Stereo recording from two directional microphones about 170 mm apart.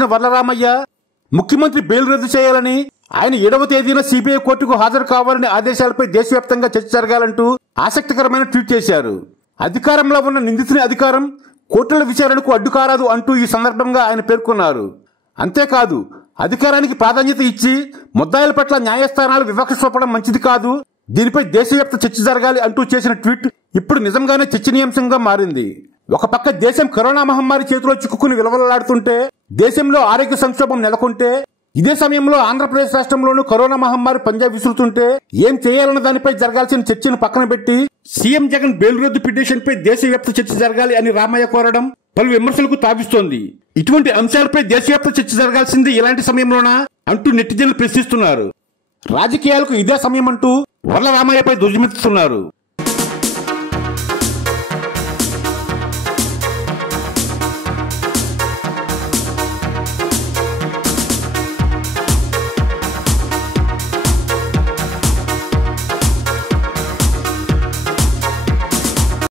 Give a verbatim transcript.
వరలరామయ్య ముఖ్యమంత్రి బెయిల్ రద్దు చేయాలని, ఆయన ఏడవ తేదీన సిబిఐ కోర్టుకు హాజరు కావాలని ఆదేశాలపై దేశవ్యాప్తంగా చర్చ జరగాలంటూ ఆసక్తికరమైన ట్వీట్ చేశారు. అధికారంలో ఉన్న నిందితుని అధికారం కోర్టుల విచారణకు అడ్డుకారాదు అంటూ ఈ సందర్భంగా ఆయన పేర్కొన్నారు. అంతేకాదు, అధికారానికి ప్రాధాన్యత ఇచ్చి ముద్దాయిల పట్ల న్యాయస్థానాలు వివక్ష చూపడం మంచిది కాదు, దీనిపై దేశవ్యాప్త చర్చ జరగాలి అంటూ చేసిన ట్వీట్ ఇప్పుడు నిజంగానే చర్చనీయాంశంగా మారింది. ఒక పక్క దేశం కరోనా మహమ్మారి చేతిలో చిక్కుకుని విలవలలాడుతుంటే, దేశంలో ఆరోగ్య సంక్షోభం నెలకొంటే, ఇదే సమయంలో ఆంధ్రప్రదేశ్ రాష్ట్రంలోనూ కరోనా మహమ్మారి పంజా విసురుతుంటే ఏం చేయాలన్న దానిపై జరగాల్సిన చర్చను పక్కన పెట్టి సీఎం జగన్ బెయిల్ రద్దు పిటిషన్ పై దేశవ్యాప్త చర్చ జరగాలి అని రామయ్య కోరడం పలు విమర్శలకు తావిస్తోంది. ఇటువంటి అంశాలపై దేశవ్యాప్త చర్చ జరగాల్సింది ఇలాంటి సమయంలోనా అంటూ నెటిజన్లు ప్రశ్నిస్తున్నారు. రాజకీయాలకు ఇదే సమయం అంటూ వరలరామయ్యపై ధ్వజమెత్తుతున్నారు.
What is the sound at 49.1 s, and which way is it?
Speech, 35° left (ahead or behind).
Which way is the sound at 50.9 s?
45° left (ahead or behind).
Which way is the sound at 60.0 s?
Centre (ahead or behind).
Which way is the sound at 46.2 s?
55° left (ahead or behind).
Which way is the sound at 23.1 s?
25° left (ahead or behind).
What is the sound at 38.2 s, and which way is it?
A man's voice, 50° left (ahead or behind).